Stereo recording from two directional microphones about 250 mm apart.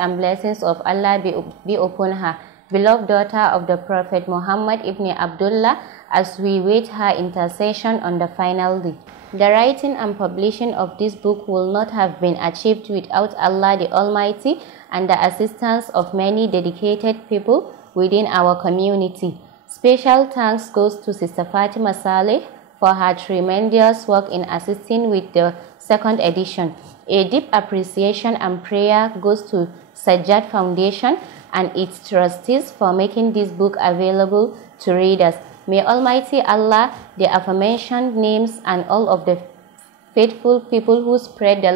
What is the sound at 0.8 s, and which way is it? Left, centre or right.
A woman's voice, centre.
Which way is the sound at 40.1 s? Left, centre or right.
Centre.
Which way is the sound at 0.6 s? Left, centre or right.
Centre.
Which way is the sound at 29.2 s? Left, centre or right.
Centre.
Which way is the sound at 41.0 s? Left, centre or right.
Right.